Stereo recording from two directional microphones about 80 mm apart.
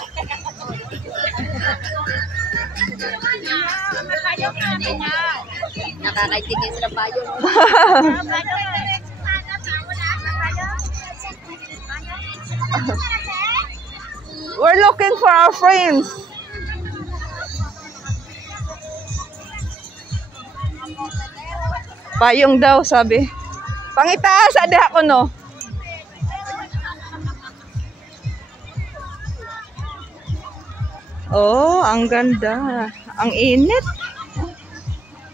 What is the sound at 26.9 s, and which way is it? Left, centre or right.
Music, centre.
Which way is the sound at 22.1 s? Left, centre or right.
Centre.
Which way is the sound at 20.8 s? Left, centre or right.
Centre.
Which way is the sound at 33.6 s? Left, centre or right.
Centre.